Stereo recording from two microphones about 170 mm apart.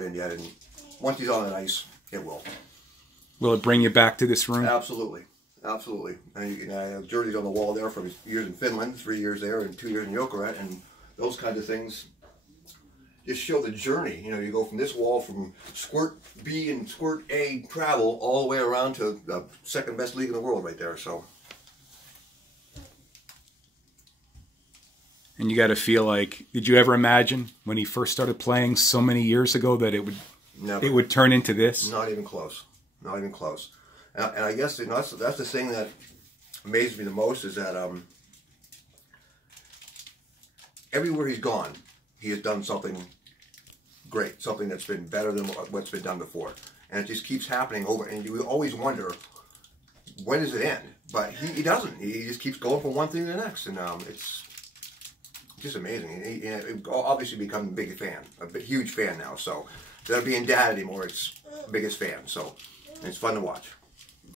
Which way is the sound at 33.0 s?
15° left (ahead or behind).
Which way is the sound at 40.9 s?
15° left (ahead or behind).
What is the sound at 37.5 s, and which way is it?
Speech, 15° left (ahead or behind).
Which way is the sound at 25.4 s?
5° left (ahead or behind).